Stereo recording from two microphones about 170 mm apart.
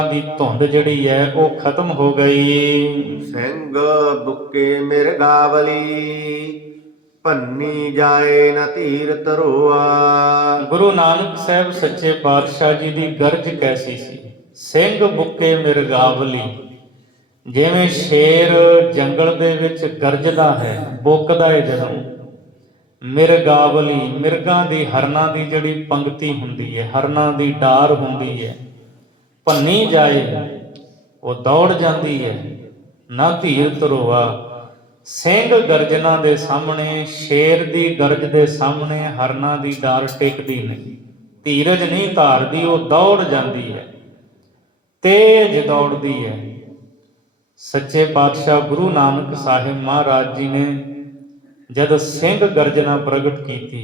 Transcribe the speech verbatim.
ਦੀ ਧੁੰਦ ਜਿਹੜੀ ਹੈ ਉਹ ਖਤਮ ਹੋ ਗਈ। ਸਿੰਘ ਬੁੱਕੇ ਮਿਰਗਾਵਲੀ ਭੰਨੀ ਜਾਏ ਨ ਧੀਰ ਧਰੋਆ। ਗੁਰੂ ਨਾਨਕ ਸਾਹਿਬ ਸੱਚੇ ਪਾਤਸ਼ਾਹ ਜੀ ਦੀ ਗਰਜ ਕੈਸੀ ਸੀ। ਸਿੰਘ ਬੁੱਕੇ ਮਿਰਗਾਵਲੀ, ਜਿਵੇਂ ਸ਼ੇਰ ਜੰਗਲ ਦੇ ਵਿੱਚ ਗਰਜਦਾ ਹੈ, ਬੁੱਕਦਾ ਹੈ ਜਦੋਂ। ਮਿਰਗਾਵਲੀ, ਮਿਰਗਾਂ ਦੀ, ਹਰਨਾਂ ਦੀ ਜਿਹੜੀ ਪੰਗਤੀ ਹੁੰਦੀ ਹੈ, ਹਰਨਾਂ ਦੀ ਡਾਰ ਹੁੰਦੀ ਹੈ, ਭੰਨੀ ਜਾਏ, ਉਹ ਦੌੜ ਜਾਂਦੀ ਹੈ, ਨਾ ਧੀਰ ਧਰੋਆ। ਸਿੰਘ ਗਰਜਨਾਂ ਦੇ ਸਾਹਮਣੇ, ਸ਼ੇਰ ਦੀ ਗਰਜ ਦੇ ਸਾਹਮਣੇ ਹਰਨਾਂ ਦੀ ਡਾਰ ਟਿਕਦੀ ਨਹੀਂ, ਧੀਰਜ ਨਹੀਂ ਧਾਰਦੀ, ਉਹ ਦੌੜ ਜਾਂਦੀ ਹੈ, ਤੇਜ ਦੌੜਦੀ ਹੈ। ਸੱਚੇ ਪਾਤਸ਼ਾਹ ਗੁਰੂ ਨਾਨਕ ਸਾਹਿਬ ਮਹਾਰਾਜ ਜੀ ਨੇ ਜਦ ਸਿੰਘ ਗਰਜਨਾ ਪ੍ਰਗਟ ਕੀਤੀ,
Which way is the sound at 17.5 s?
25° right (ahead or behind).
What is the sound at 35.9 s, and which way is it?
Speech, 25° right (ahead or behind).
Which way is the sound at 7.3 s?
30° right (ahead or behind).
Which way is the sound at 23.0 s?
30° right (ahead or behind).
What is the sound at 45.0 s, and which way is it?
Speech, 25° right (ahead or behind).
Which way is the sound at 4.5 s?
45° right (ahead or behind).